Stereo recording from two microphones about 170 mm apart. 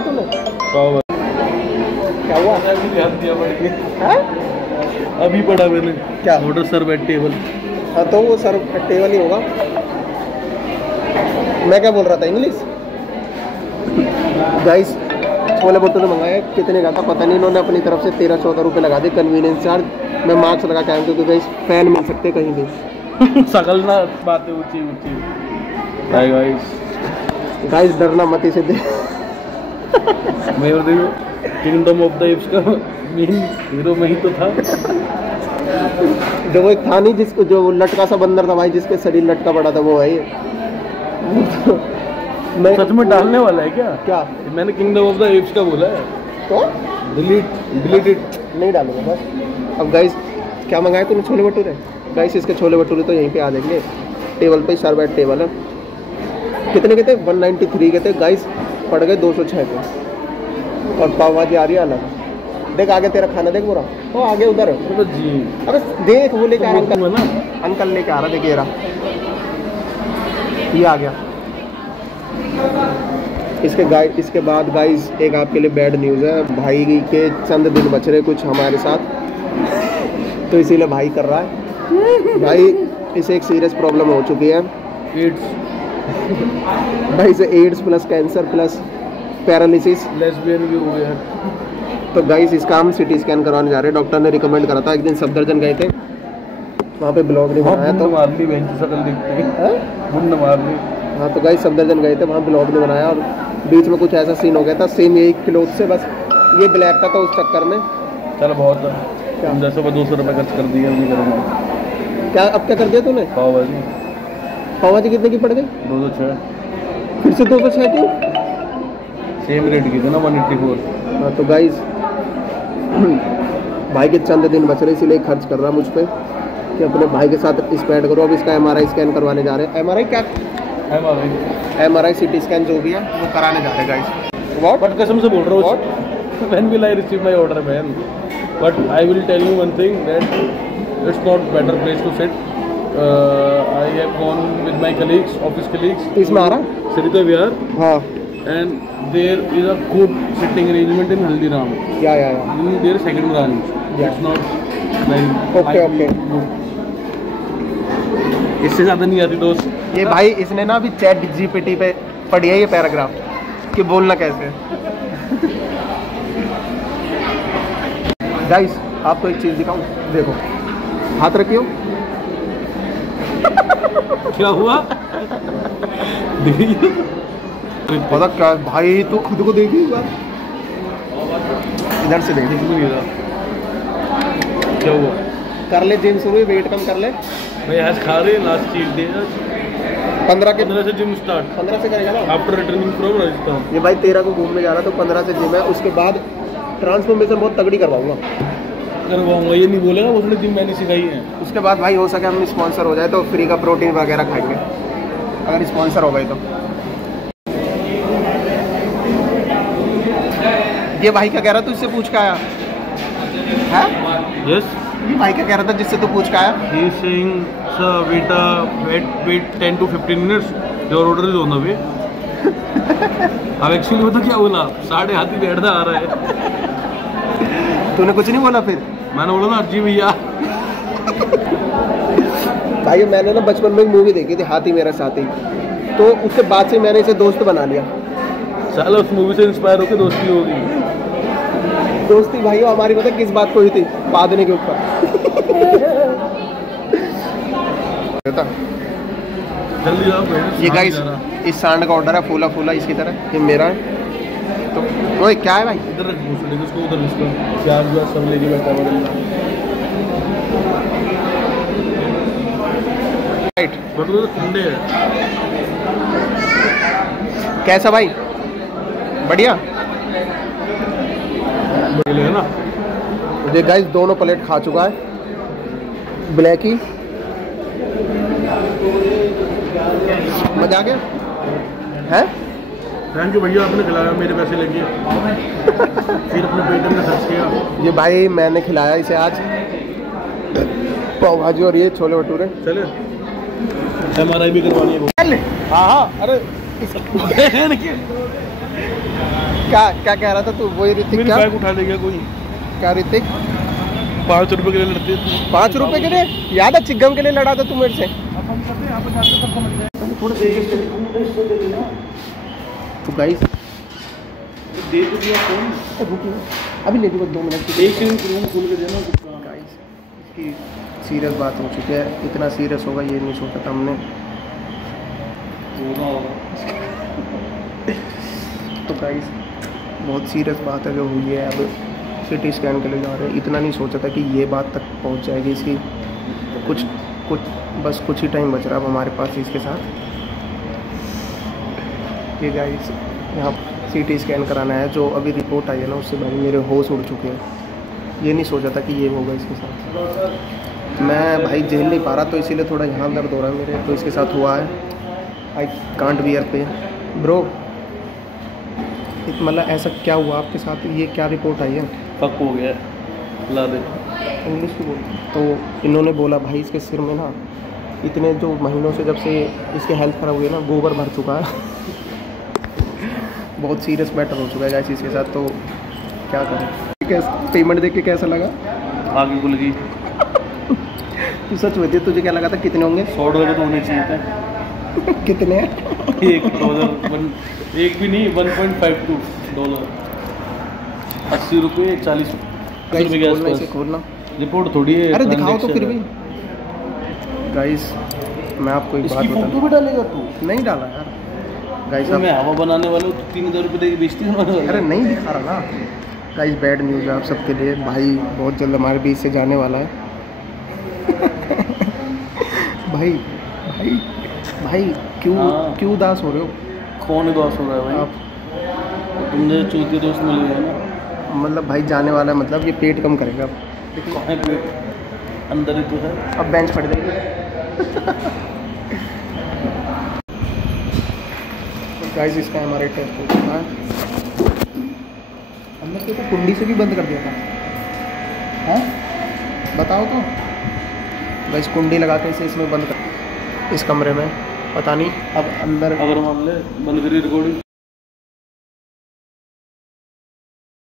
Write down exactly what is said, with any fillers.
क्या हुआ? अभी पढ़ा मैंने। क्या? Order serve at table. हाँ तो वो सर्व एट टेबल ही होगा। मैं क्या बोल रहा था, इंग्लिश। गाइस छोले भटूरे मंगाए, कितने का था पता नहीं, इन्होंने अपनी तरफ से तेरह चौदह रुपये लगा दिए कन्वीनियंस चार्ज। मैं मार्क्स लगा के आया क्योंकि गाइस फैन मिल सकते कहीं भी। सकल ना बातें ऊंची ऊंची। गाइस गाइस डरना मत इसे दे। मैं और देखो किंगडम ऑफ द एप्स का मेन हीरो में ही तो था। जो वो एक था नहीं जिसको, जो लटका सा बंदर था भाई, जिसके शरीर लटका पड़ा था, वो है ये। मैं सच में डालने वाला है क्या? क्या? मैंने किंगडम ऑफ द एप्स का बोला है तो डिलीट डिलीट इट नहीं डालूंगा बस। अब गाइस क्या मंगाए तूने? छोले भटूरे। गाइस इसके छोले भटूरे तो यहीं पे आ जाएंगे टेबल पे, सर्व एट टेबल है। कितने के थे? वन नाइन्टी थ्री के थे गाइस, पड़ गए दो सौ छः के। और पाव भाजी आ रही है अलग। देख आगे तेरा खाना देख पूरा, वो आगे उधर जी। अबे देख वो लेके आ रहा अंकल ना, अंकल लेके आ रहा, देखिए रहा ये आ गया। इसके गाइस इसके बाद गाइस एक आपके लिए बैड न्यूज़ है। भाई के चंद दिन बच रहे कुछ हमारे साथ, तो इसीलिए भाई कर रहा है। भाई इसे एक सीरियस प्रॉब्लम हो चुकी है, एड्स। भाई इसे ads plus cancer plus paralysis, lesbian भी हो गया। तो गाइस इसका हम सिटी स्कैन करवाने जा रहे हैं। डॉक्टर ने रिकमेंड करा था। एक दिन सफदरजंग गए थे, वहाँ पे ब्लॉग नहीं बनाया तो मार ली बहन की शकल दिखती है, मुंड मार ली। हाँ तो गाइस सफदरजंग गए थे, वहाँ ब्लॉग नहीं बनाया और बीच में कुछ ऐसा सीन हो गया था, सेम यही क्लोथ से, बस ये ब्लैक था तो उस चक्कर में। चलो बहुत क्या जैसे दो सौ रुपये खर्च कर दिया, नहीं करूँगा। क्या अब क्या कर दिया तूने? पाव भाजी। पाव भाजी कितने की पड़ गई? दो सौ छः। फिर से दो सौ छः क्यों? सेम रेट की थी ना, वन एट्टी फोर। हाँ तो गाइस भाई के चंद दिन बच रहे, इसीलिए खर्च कर रहा मुझ पर कि अपने भाई के साथ स्पेंड करो। अब इसका एम आर आई स्कैन करवाने जा रहे हैं। एम आर आई क्या? M R I M R I CT scan जो भी है वो कराने जा रहे हैं गाइस। व्हाट? बट कसम से बोल रहा हूँ, when will I receive my order man? But I will tell you one thing, that it's not better place to sit. I have gone with my colleagues, office colleagues. इसमें आ रहा सरिता विहार। हाँ। And there is a good sitting arrangement in Haldiram. Yeah, yeah, yeah. In their second branch. Yeah. It's not like. Okay, okay. इससे ज़्यादा नहीं आती दोस्त। ये भाई इसने ना अभी चैट जीपीटी पे पढ़ी है ये पैराग्राफ कि बोलना कैसे है। गाइस आपको एक चीज़ दिखाऊं, देखो हाथ रखियो। क्या हुआ? देखिए पता क्या भाई, तो खुद को देखिए बात, इधर से देखिए। क्या हुआ? कर ले जिम शुरू, वेट कम कर ले भाई। आज खा रहे लास्ट चीट डे, पंद्रह के पंद्रह से जिम स्टार्ट। पंद्रह से करेगा ना आफ्टर रिटर्निंग फ्रॉम राजस्थान। ये भाई तेरह को घूमने जा रहा तो पंद्रह से जिम है, उसके बाद ट्रांसफॉर्मेशन बहुत तगड़ी करवाऊंगा करवाऊंगा ये नहीं बोलेगा उसने, जिम मैंने सिखाई है। उसके बाद भाई हो सके हम स्पॉन्सर हो जाए तो फ्री का प्रोटीन वगैरह खाएंगे, अगर स्पॉन्सर हो गए तो। ये भाई क्या कह रहा था, इससे पूछ के आया है? यस। ये भाई क्या कह रहा था जिससे तू पूछ के आया? He is saying sir wait wait wait ten to fifteen minutes, your order is on the way. अब एक्चुअली वो तो क्या बोला, साढ़े हाथी बैठता आ रहा है। तूने कुछ नहीं बोला? फिर मैंने बोला ना जी भैया। भाई मैंने ना बचपन में एक मूवी देखी थी हाथी मेरा साथी, तो उसके बाद से मैंने इसे दोस्त बना लिया। साला उस मूवी से इंस्पायर होकर दोस्ती होगी। दोस्ती भाई हमारी मतलब किस बात को हुई थी? पादने के ऊपर। जल्दी आओ। ये गाइस इस सांड का ऑर्डर है, फूला फूला इसकी तरह। ये मेरा है। तो ओए क्या है भाई? इधर रख उसको, उधर इसको प्याज व्याज सब लेके बैठा हुआ। राइट बट वो ठंडे है। कैसा भाई? बढ़िया बढ़िया है ना। ये गाइस दोनों प्लेट खा चुका है ब्लैक ही। मजा आ गया है? थैंक यू भैया, आपने खिलाया, मेरे पैसे लेके फिर अपने पेट में खर्च किया। ये भाई मैंने खिलाया इसे आज पाव भाजी और ये छोले भटूरे। चले एम आर आई भी करवानी है। हाँ हाँ अरे क्या क्या कह रहा था तू? वही ऋतिक क्या बैग उठा ले गया कोई? क्या ऋतिक? पाँच रुपए के लिए लड़ते थे। पाँच रुपए के लिए? याद है चिंगम के लिए लड़ा था तू मेरे से। तो गाइस दे तो दिया फोन, अभी ले दो दो मिनट। एक रूम खोल के देना गाइस। इसकी सीरियस बात हो चुकी है। इतना सीरियस होगा ये नहीं सोचा था हमने। तो गाइस बहुत सीरियस बात है जो हुई है। अब सिटी स्कैन के लिए जा रहे हैं। इतना नहीं सोचा था कि ये बात तक पहुंच जाएगी इसकी। कुछ कुछ बस कुछ ही टाइम बच रहा अब हमारे पास इसके साथ। ये गाइस यहाँ सिटी स्कैन कराना है। जो अभी रिपोर्ट आई है ना उससे भाई मेरे होश उड़ चुके हैं। ये नहीं सोचा था कि ये होगा इसके साथ। मैं भाई झेल नहीं पा रहा तो इसीलिए थोड़ा यहाँ दर्द हो रहा है मेरे। तो इसके साथ हुआ है। आई कांट बियर पे ब्रो। मतलब ऐसा क्या हुआ आपके साथ? ये क्या रिपोर्ट आई है? पक हो गया ला दे इंग्लिश में बोल। तो इन्होंने बोला भाई इसके सिर में ना इतने जो महीनों से जब से इसके हेल्थ ख़राब हुई है ना गोबर भर चुका है। बहुत सीरियस मैटर हो चुका है गाइस इसके साथ। तो क्या करें? कैसे पेमेंट देख के कैसा लगा? आगे को लगी। तू सच में तुझे क्या लगा था कितने होंगे? सौ डॉलर तो होने चाहिए थे। कितने? एक डॉलर एक भी नहीं one point five two dollar अस्सी रुपये चालीस रुपये। खोलना रिपोर्ट थोड़ी है। अरे दिखाओ तो फिर भी गाइस। मैं आपको एक बात बता। भी डालेगा तू? नहीं डाला यार गाइस। मैं हवा बनाने वाला हूँ। तीन हज़ार रुपये देगी बेचती हूँ। अरे नहीं दिखा रहा ना गाइस। बैड न्यूज़ है आप सबके लिए। भाई बहुत जल्द हमारे बीच से जाने वाला है। भाई भाई भाई क्यों हाँ। क्यों उदास हो रहे हो? कौन उदास हो रहा है भाई? आप तुमने चौथी दोस्त मिल गया ना। मतलब भाई जाने वाला है, मतलब ये पेट कम करेगा। कहाँ पेट? अंदर ही तो है। अब बेंच फट जाएगी। गाइस इसका हमारे टेस्ट हो चुका है। हमने तो कुंडी से भी बंद कर दिया था। हैं बताओ तो। गाइस कुंडी लगा के इसे इसमें बंद कर इस कमरे में। पता नहीं अब अंदर अगर मान ले बंद करी रिकॉर्डिंग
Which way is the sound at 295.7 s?
45° right (ahead or behind).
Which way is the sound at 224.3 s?
10° left (ahead or behind).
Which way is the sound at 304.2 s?
30° left (ahead or behind).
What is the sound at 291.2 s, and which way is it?
Speech, 20° right (ahead or behind).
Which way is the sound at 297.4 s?
35° right (ahead or behind).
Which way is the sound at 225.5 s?
5° right (ahead or behind).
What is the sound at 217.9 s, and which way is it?
A man's voice, 10° left (ahead or behind).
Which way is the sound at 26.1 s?
Centre (ahead or behind).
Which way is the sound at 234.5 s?
5° left (ahead or behind).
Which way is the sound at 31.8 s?
15° right (ahead or behind).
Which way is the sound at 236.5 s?
5° left (ahead or behind).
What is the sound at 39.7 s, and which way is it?
Speech, 20° left (ahead or behind).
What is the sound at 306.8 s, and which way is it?
A man's voice, 10° left (ahead or behind).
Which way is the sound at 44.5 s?
Centre (ahead or behind).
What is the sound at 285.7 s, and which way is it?
Speech, 15° right (ahead or behind).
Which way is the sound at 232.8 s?
20° left (ahead or behind).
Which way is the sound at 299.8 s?
5° left (ahead or behind).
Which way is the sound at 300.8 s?
10° right (ahead or behind).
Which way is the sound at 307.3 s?
10° right (ahead or behind).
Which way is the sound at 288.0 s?
15° right (ahead or behind).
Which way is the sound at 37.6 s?
5° right (ahead or behind).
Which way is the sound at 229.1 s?
5° left (ahead or behind).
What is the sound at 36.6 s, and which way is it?
Speech, 5° left (ahead or behind).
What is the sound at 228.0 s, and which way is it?
Speech, 15° right (ahead or behind).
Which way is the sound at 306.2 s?
25° left (ahead or behind).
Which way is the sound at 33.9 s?
20° right (ahead or behind).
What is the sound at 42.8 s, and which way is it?
Speech, 15° left (ahead or behind).